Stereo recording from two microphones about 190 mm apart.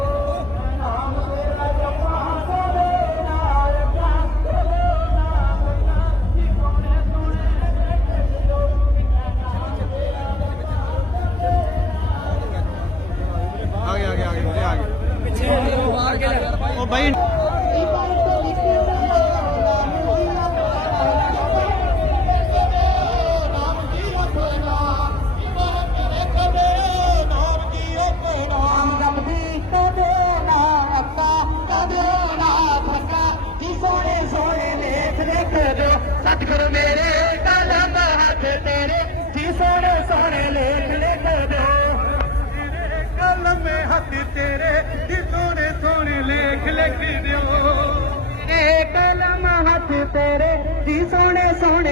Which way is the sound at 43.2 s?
65° right (ahead or behind).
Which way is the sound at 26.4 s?
35° right (ahead or behind).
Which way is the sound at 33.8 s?
30° right (ahead or behind).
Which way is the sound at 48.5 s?
55° right (ahead or behind).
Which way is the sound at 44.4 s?
80° right.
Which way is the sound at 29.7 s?
30° right (ahead or behind).